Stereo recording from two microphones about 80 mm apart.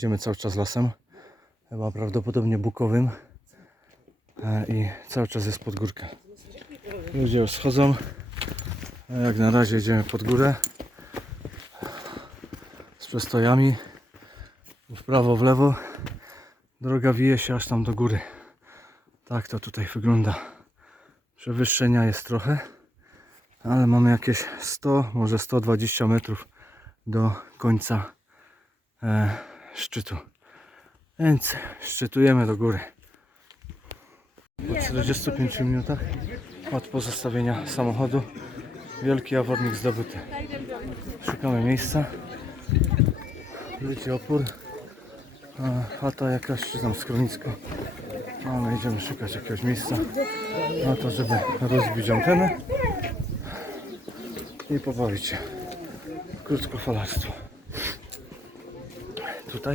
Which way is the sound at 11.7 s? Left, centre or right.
Right.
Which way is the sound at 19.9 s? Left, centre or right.
Centre.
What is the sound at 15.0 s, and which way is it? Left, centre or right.
Speech, right.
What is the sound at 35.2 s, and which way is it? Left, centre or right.
Speech, right.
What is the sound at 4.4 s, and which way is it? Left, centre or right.
Speech, right.